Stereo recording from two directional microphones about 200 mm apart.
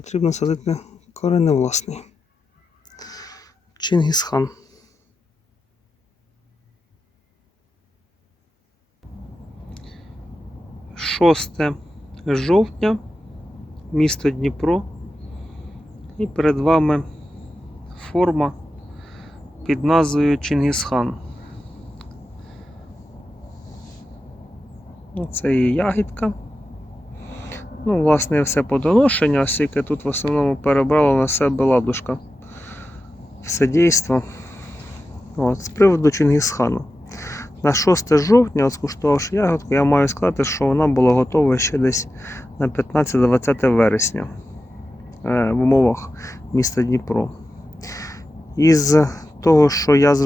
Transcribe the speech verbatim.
Потрібно садити кореневласний. Чингісхан. шостого жовтня, місто Дніпро. І перед вами форма під назвою Чингісхан. Це її ягідка. Ну, власне, все по доношенню, оскільки тут в основному перебрала на себе ладушка. Все дійство. От, з приводу Чингісхану. На шостого жовтня, от скуштувавши ягодку, я маю сказати, що вона була готова ще десь на п'ятнадцяте-двадцяте вересня в умовах міста Дніпро. Із того, що я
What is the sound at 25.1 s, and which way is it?
Speech, 10° left (ahead or behind).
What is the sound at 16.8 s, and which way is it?
Speech, centre (ahead or behind).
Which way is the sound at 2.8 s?
20° left (ahead or behind).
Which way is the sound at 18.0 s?
5° left (ahead or behind).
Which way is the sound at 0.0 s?
35° left (ahead or behind).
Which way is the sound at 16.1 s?
5° left (ahead or behind).